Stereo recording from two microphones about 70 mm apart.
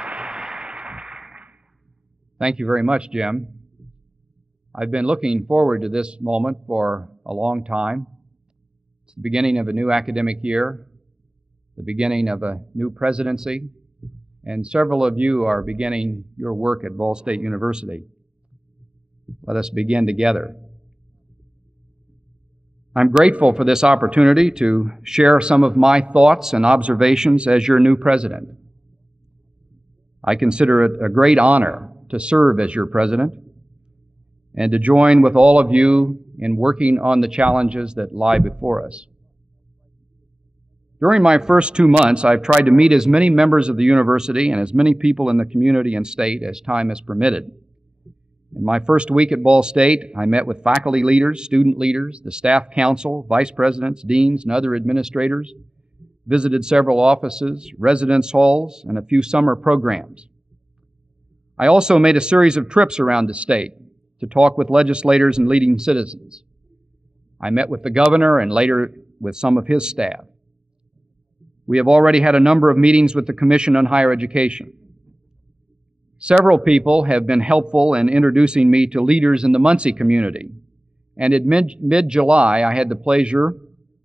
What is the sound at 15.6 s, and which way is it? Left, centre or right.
Speech, centre.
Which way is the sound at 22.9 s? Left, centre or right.
Centre.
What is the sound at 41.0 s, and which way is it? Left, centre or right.
Speech, centre.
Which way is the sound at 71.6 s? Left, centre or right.
Centre.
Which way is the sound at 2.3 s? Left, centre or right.
Centre.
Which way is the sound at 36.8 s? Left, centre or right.
Centre.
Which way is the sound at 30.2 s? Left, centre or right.
Centre.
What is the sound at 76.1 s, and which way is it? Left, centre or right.
Speech, centre.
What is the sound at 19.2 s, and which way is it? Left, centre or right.
Speech, centre.